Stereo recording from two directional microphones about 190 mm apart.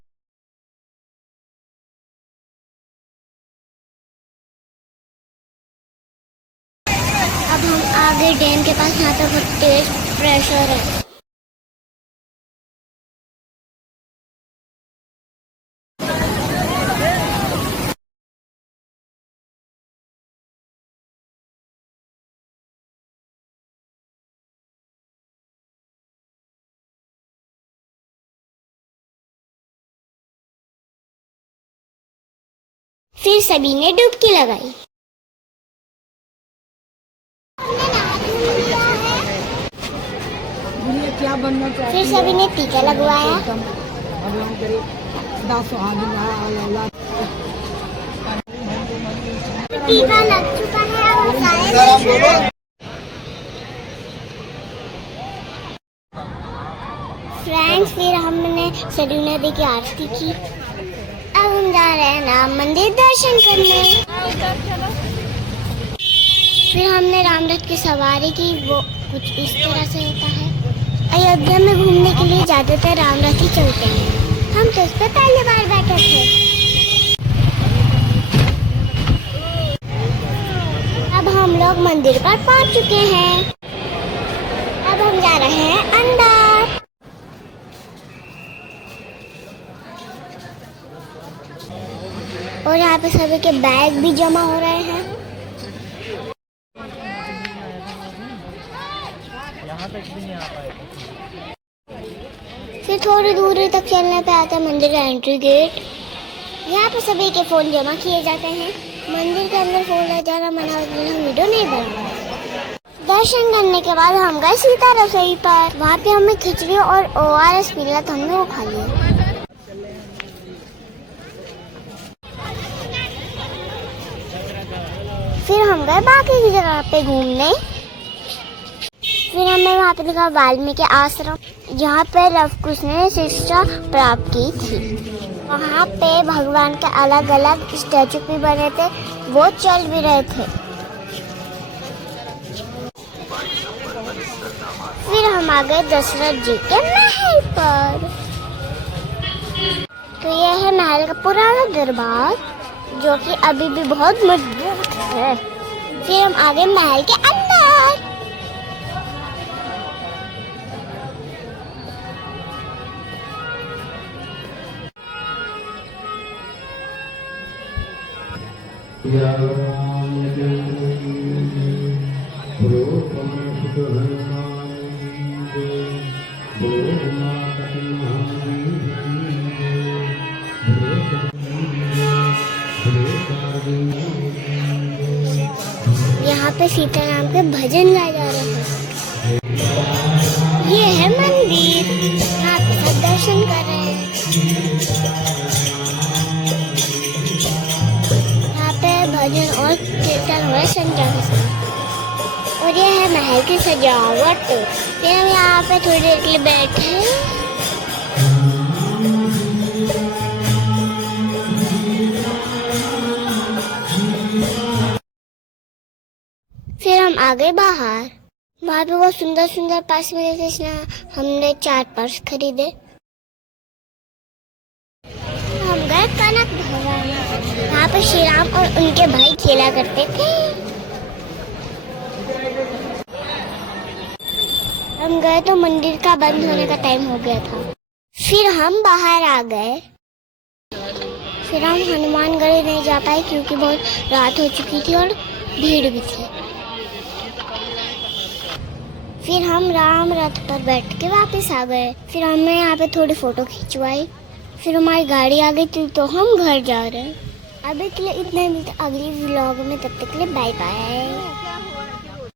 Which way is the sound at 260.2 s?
35° right (ahead or behind).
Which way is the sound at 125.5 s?
15° right (ahead or behind).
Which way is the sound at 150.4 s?
20° right (ahead or behind).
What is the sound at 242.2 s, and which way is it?
A child's voice, 40° right (ahead or behind).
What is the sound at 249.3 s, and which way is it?
A child's voice, 40° right (ahead or behind).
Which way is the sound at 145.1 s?
25° right (ahead or behind).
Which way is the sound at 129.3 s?
15° right (ahead or behind).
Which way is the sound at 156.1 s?
25° right (ahead or behind).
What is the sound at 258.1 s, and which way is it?
A child's voice, 35° right (ahead or behind).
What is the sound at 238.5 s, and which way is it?
A child's voice, 40° right (ahead or behind).